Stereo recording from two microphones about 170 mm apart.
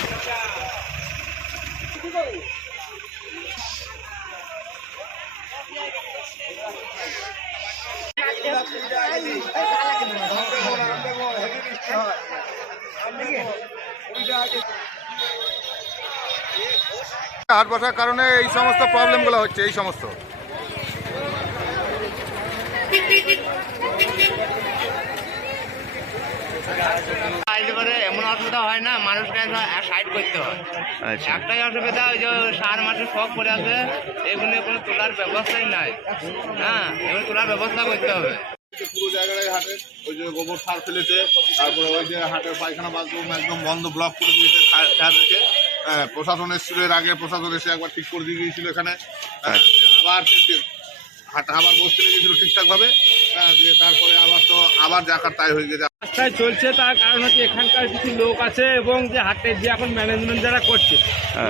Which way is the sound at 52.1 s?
20° left (ahead or behind).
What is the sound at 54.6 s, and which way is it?
A man's voice, 20° left (ahead or behind).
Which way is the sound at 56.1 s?
5° left (ahead or behind).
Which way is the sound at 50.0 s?
20° left (ahead or behind).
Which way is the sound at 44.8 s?
Centre (ahead or behind).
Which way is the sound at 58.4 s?
15° left (ahead or behind).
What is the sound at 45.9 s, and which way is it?
A man's voice, 20° left (ahead or behind).